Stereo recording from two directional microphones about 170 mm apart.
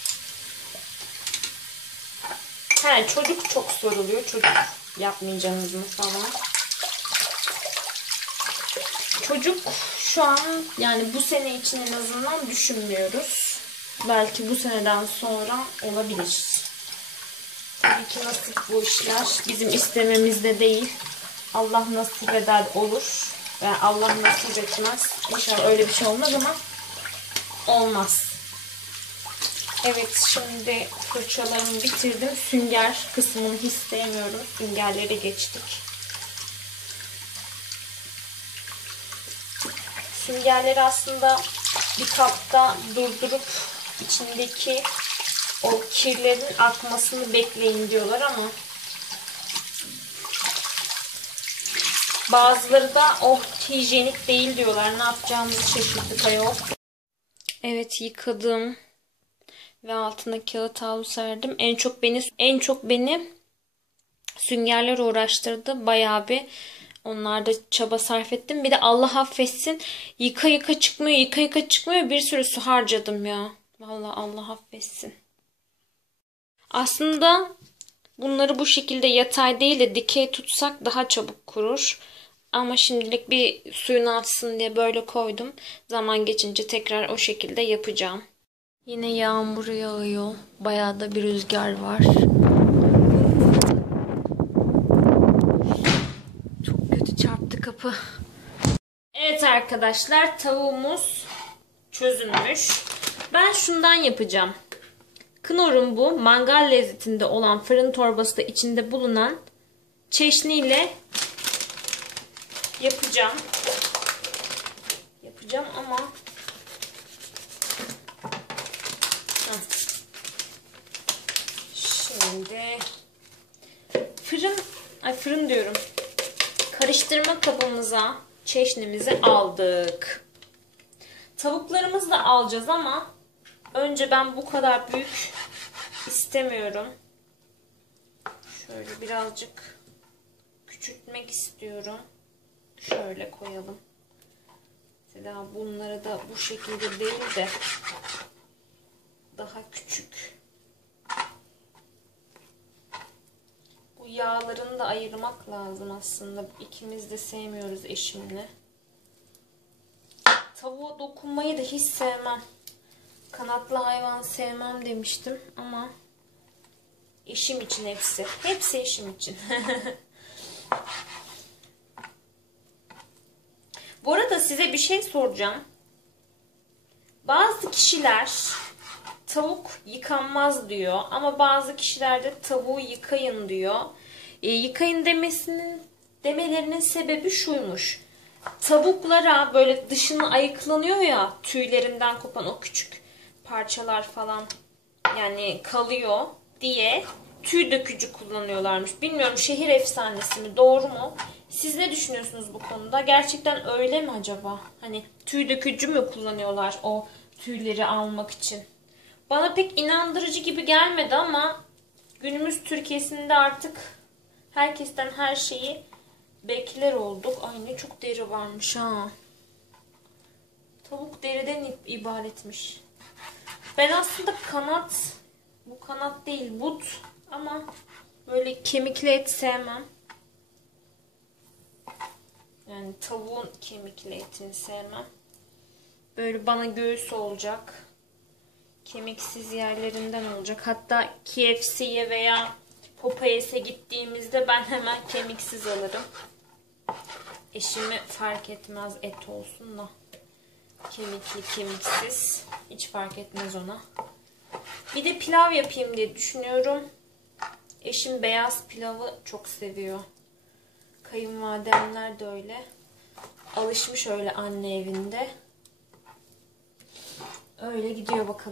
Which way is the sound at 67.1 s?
Centre (ahead or behind).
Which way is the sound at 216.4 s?
30° left (ahead or behind).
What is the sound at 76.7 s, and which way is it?
Speech, centre (ahead or behind).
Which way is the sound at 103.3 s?
50° left (ahead or behind).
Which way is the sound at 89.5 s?
Centre (ahead or behind).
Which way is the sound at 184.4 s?
50° left (ahead or behind).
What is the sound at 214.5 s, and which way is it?
A woman's voice, 30° left (ahead or behind).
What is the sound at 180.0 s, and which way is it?
A woman's voice, 35° left (ahead or behind).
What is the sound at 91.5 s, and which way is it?
Speech, 15° left (ahead or behind).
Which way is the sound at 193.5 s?
35° left (ahead or behind).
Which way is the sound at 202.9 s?
35° left (ahead or behind).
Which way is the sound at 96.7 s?
10° left (ahead or behind).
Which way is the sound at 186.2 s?
30° left (ahead or behind).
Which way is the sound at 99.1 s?
35° left (ahead or behind).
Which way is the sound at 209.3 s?
40° left (ahead or behind).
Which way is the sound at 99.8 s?
55° left (ahead or behind).